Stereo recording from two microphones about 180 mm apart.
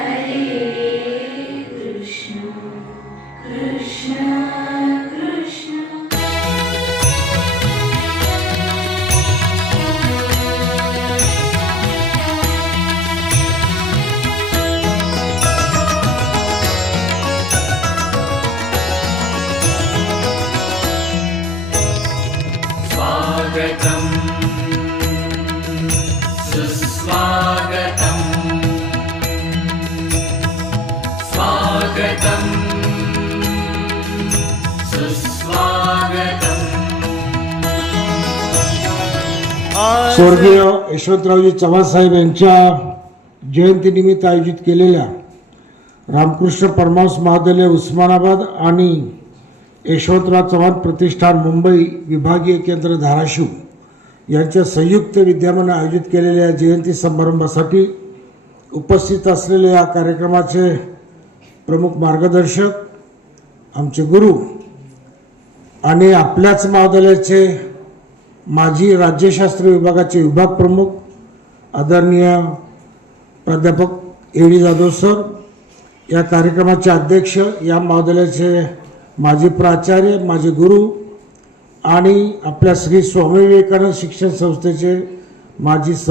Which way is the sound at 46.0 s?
50° right (ahead or behind).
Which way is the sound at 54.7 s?
55° right (ahead or behind).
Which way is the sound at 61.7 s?
60° right (ahead or behind).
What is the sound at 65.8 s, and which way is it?
A man's voice, 60° right (ahead or behind).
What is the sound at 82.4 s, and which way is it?
A man's voice, 60° right (ahead or behind).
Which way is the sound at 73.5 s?
60° right (ahead or behind).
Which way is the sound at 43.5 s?
40° right (ahead or behind).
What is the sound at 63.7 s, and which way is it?
A man's voice, 60° right (ahead or behind).